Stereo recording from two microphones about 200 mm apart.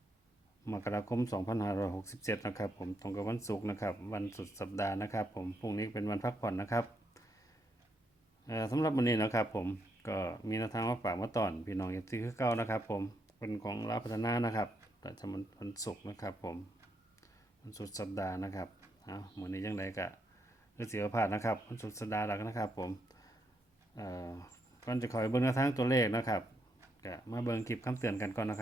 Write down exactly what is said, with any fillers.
มกราคมสองพันห้าร้อยหกสิบเจ็ดนะครับผมตรงกับวันศุกร์นะครับวันสุดสัปดาห์นะครับผมพรุ่งนี้เป็นวันพักผ่อนนะครับสำหรับวันนี้นะครับผมก็มีแนวทางมาฝากมาตอนพี่น้องเอฟซีคือเก่านะครับผมเป็นของลาวพัฒนานะครับประจำวันศุกร์นะครับผมวันสุดสัปดาห์นะครับเอาเหมือนนี้ยังไงก็คือเสียผ่านนะครับวันสุดสัปดาห์หลักนะครับผมก่อนจะขอเบิ่งแนวทางตัวเลขนะครับก็มาเบิ่งคลิปคำเตือนกันก่อนนะครับ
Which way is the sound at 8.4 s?
15° left (ahead or behind).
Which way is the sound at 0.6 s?
15° left (ahead or behind).